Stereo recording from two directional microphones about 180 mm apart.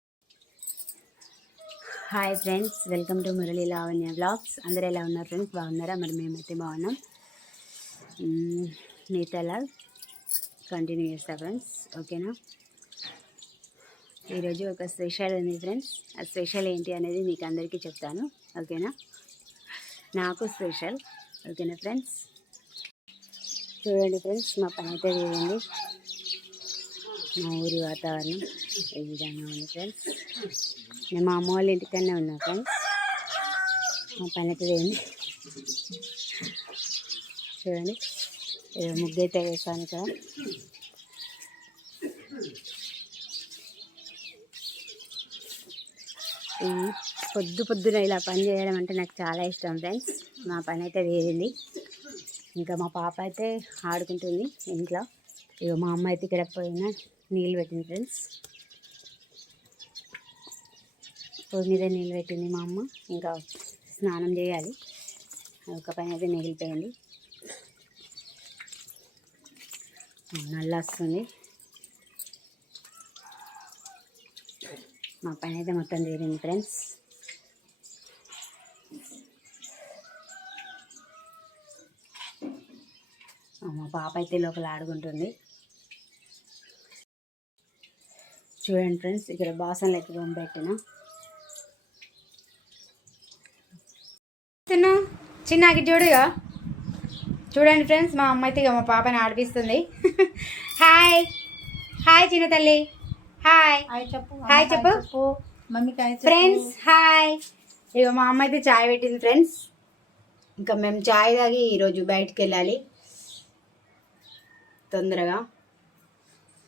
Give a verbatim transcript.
Hi friends, welcome to Murali Lavanya vlogs. అందరూ ఎలా ఉన్నారు ఫ్రెండ్స్? బాగున్నారా? మరి మేమైతే బాగున్నాం. మీతో ఎలా కంటిన్యూ చేస్తా ఫ్రెండ్స్, ఓకేనా? ఈరోజు ఒక స్పెషల్ ఉంది ఫ్రెండ్స్. ఆ స్పెషల్ ఏంటి అనేది మీకు అందరికీ చెప్తాను, ఓకేనా? నాకు స్పెషల్, ఓకేనా ఫ్రెండ్స్? చూడండి ఫ్రెండ్స్, మా పని అయితే తీరింది. మా ఊరి వాతావరణం ఈ విధంగా ఉంది ఫ్రెండ్స్. నేను మా అమ్మ వాళ్ళ ఇంటికన్నా ఉన్నా ఫ్రెండ్స్. మా పని అయితే తీరింది. చూడండి, ఏదో ముగ్గు అయితే వేసాను ఇక్కడ. ఈ పొద్దు పొద్దున ఇలా పని చేయడం అంటే నాకు చాలా ఇష్టం ఫ్రెండ్స్. మా పని అయితే తీరింది. ఇంకా మా పాప అయితే ఆడుకుంటుంది ఇంట్లో. ఇక మా అమ్మ అయితే ఇక్కడ పోయిన నీళ్ళు పెట్టింది ఫ్రెండ్స్. పొయ్యి మీద నీళ్ళు పెట్టింది మా అమ్మ. ఇంకా స్నానం చేయాలి, ఒక పని అయితే మిగిలిపోయింది. నల్ల వస్తుంది. మా పని అయితే మొత్తం తీరింది ఫ్రెండ్స్. మా పాప అయితే లోపల ఆడుకుంటుంది. చూడండి ఫ్రెండ్స్, ఇక్కడ బాసనలు అయితే పంపెట్టిన. చిన్నకి చూడుగా. చూడండి ఫ్రెండ్స్, మా అమ్మ అయితే ఇక మా పాపని ఆడిపిస్తుంది. హాయ్ హాయ్ చిన్న తల్లి, హాయ్ చెప్పు, హాయ్ చెప్పు మమ్మీ ఫ్రెండ్స్, హాయ్. ఇక మా అమ్మ అయితే చాయ్ పెట్టింది ఫ్రెండ్స్. ఇంకా మేము చాయ్ తాగి ఈరోజు బయటికి వెళ్ళాలి తొందరగా.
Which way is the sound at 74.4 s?
65° left (ahead or behind).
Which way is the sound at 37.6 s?
10° left (ahead or behind).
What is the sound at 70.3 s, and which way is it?
Speech, 10° right (ahead or behind).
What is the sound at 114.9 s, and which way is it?
A woman's voice, 10° left (ahead or behind).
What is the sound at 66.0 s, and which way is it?
Speech, 5° right (ahead or behind).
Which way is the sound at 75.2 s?
5° left (ahead or behind).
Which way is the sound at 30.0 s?
55° left (ahead or behind).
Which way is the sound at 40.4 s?
55° left (ahead or behind).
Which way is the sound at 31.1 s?
10° left (ahead or behind).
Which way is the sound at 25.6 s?
60° left (ahead or behind).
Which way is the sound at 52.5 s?
5° right (ahead or behind).